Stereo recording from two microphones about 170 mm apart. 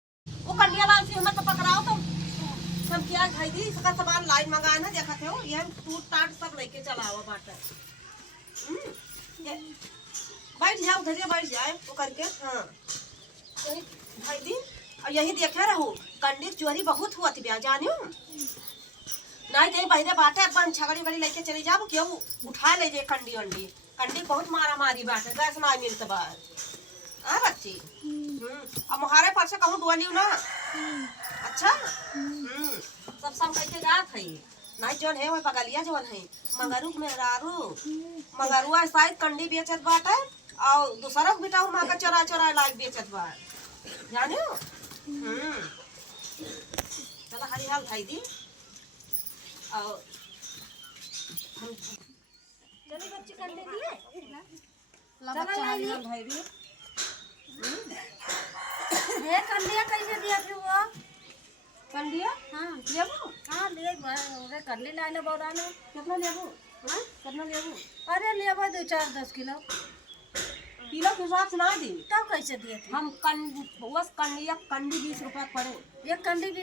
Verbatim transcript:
वो कन्या लाल से मत पकड़ाओ तो सब क्या भाई दी इसका सामान लाइन मंगाना देखा थे हो ये टूट टाट सब लेके चला हुआ बाटा बैठ जाओ धरिया बैठ जाए वो करके हाँ भाई दी और यही देखे रहो कंडी चोरी बहुत हुआ थी ब्याह जानियो नहीं तो बहरे बाटे अपन छगड़ी बड़ी लेके चले जाओ क्यों उठा ले जे कंडी अंडी कंडी बहुत मारा मारी बाटे गैस ना मिलता बात हाँ बच्ची अब मुहारे पर से कहूँ डुआ लियो ना अच्छा सब सब कैसे जात है नहीं जोन है वही पगलिया जोन है मगरू में रारू मगरुआ शायद कंडी बेचत बाटे और दूसरा बेटा माँ का चोरा चोरा लाग बेचत बात जाने हम्म चला हरी हाल भाई दी और हम चलो बच्चे कंडे दिए चला ला लिए भाई दी ये कंडिया कैसे दिया फिर वो कंडिया हां लेबो हां ले रे कंडी लाने बौराने कितना लेबो हां कितना लेबो अरे लेबो दो चार दस किलो किलो के हिसाब से ना दी तब कैसे दिए हम कं बस कंडिया कंडी बीस रुपया पड़े एक कंडी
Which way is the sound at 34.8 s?
15° left (ahead or behind).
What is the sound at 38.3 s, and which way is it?
Speech, 15° left (ahead or behind).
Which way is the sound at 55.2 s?
20° left (ahead or behind).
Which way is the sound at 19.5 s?
15° left (ahead or behind).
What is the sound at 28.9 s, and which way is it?
Speech, 15° left (ahead or behind).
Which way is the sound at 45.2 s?
15° left (ahead or behind).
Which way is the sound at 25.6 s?
15° left (ahead or behind).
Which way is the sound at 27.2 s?
15° left (ahead or behind).